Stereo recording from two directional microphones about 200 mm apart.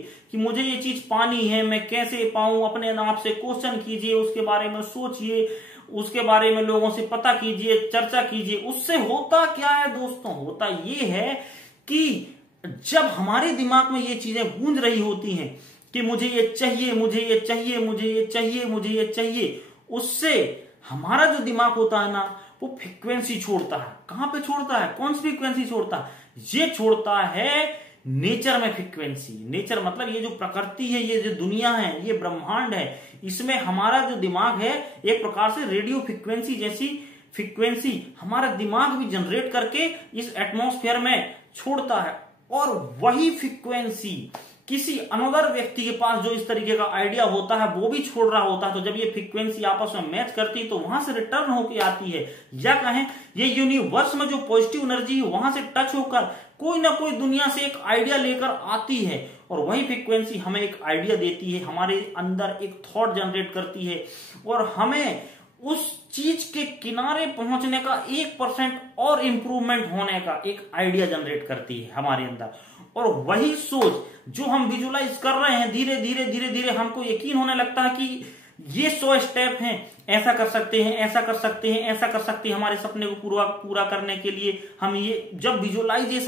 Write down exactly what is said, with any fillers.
कि मुझे ये चीज पानी है, मैं कैसे पाऊं, अपने आप से क्वेश्चन कीजिए, उसके बारे में सोचिए, उसके बारे में लोगों से पता कीजिए, चर्चा कीजिए। उससे होता क्या है दोस्तों, होता ये है कि जब हमारे दिमाग में ये चीजें गूंज रही होती हैं कि मुझे ये चाहिए, मुझे ये चाहिए, मुझे ये चाहिए, मुझे ये चाहिए, उससे हमारा जो दिमाग होता है ना वो फ्रीक्वेंसी छोड़ता है। कहां पे छोड़ता है, कौन सी फ्रीक्वेंसी छोड़ता है? ये छोड़ता है नेचर में फ्रीक्वेंसी। नेचर मतलब ये जो प्रकृति है, ये जो दुनिया है, ये ब्रह्मांड है, इसमें हमारा जो दिमाग है एक प्रकार से रेडियो फ्रीक्वेंसी जैसी फ्रीक्वेंसी हमारा दिमाग भी जनरेट करके इस एटमॉस्फेयर में छोड़ता है। और वही फ्रीक्वेंसी किसी अनदर व्यक्ति के पास जो इस तरीके का आइडिया होता है वो भी छोड़ रहा होता है। तो जब ये फ्रीक्वेंसी आपस में मैच करती है तो वहां से रिटर्न होके आती है, या कहें ये यूनिवर्स में जो पॉजिटिव एनर्जी है वहां से टच होकर कोई ना कोई दुनिया से एक आइडिया लेकर आती है, और वही फ्रीक्वेंसी हमें एक आइडिया देती है, हमारे अंदर एक थॉट जनरेट करती है, और हमें उस चीज के किनारे पहुंचने का एक परसेंट और इंप्रूवमेंट होने का एक आइडिया जनरेट करती है हमारे अंदर। और वही सोच जो हम विजुअलाइज कर रहे हैं, धीरे धीरे धीरे धीरे हमको यकीन होने लगता है कि ये सौ स्टेप हैं, ऐसा कर सकते हैं, ऐसा कर सकते हैं, ऐसा कर सकते हैं हमारे सपने को पूरा पूरा करने के लिए। हम ये जब विजुअलाइजेशन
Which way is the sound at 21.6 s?
5° left (ahead or behind).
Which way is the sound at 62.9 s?
5° left (ahead or behind).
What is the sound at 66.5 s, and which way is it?
Speech, 5° left (ahead or behind).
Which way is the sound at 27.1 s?
5° left (ahead or behind).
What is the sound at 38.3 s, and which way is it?
Speech, 5° left (ahead or behind).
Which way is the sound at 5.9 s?
10° left (ahead or behind).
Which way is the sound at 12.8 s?
5° left (ahead or behind).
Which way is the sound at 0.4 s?
5° left (ahead or behind).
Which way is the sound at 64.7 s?
5° left (ahead or behind).